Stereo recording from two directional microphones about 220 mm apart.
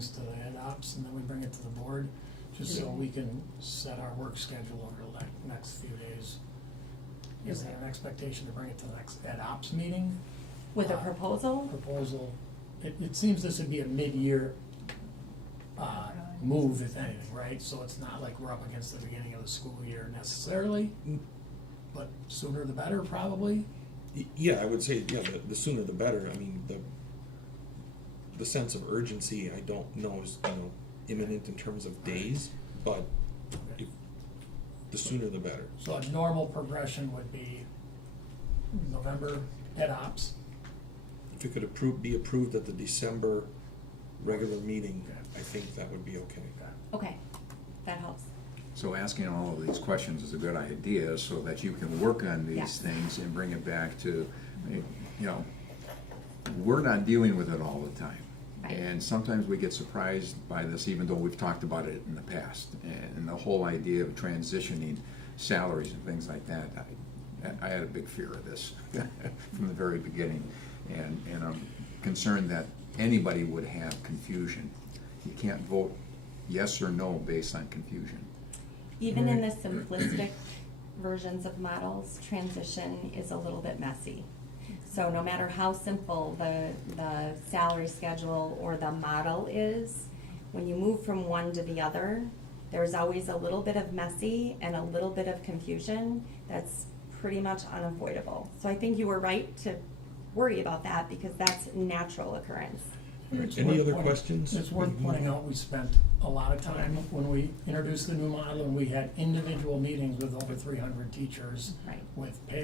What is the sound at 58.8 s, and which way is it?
Speech, 20° right (ahead or behind).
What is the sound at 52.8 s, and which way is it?
Speech, 15° right (ahead or behind).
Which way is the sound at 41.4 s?
40° right (ahead or behind).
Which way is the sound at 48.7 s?
20° right (ahead or behind).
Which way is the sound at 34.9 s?
40° right (ahead or behind).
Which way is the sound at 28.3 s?
40° right (ahead or behind).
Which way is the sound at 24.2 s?
40° right (ahead or behind).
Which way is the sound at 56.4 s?
20° right (ahead or behind).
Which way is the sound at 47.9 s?
30° left (ahead or behind).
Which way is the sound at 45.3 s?
40° right (ahead or behind).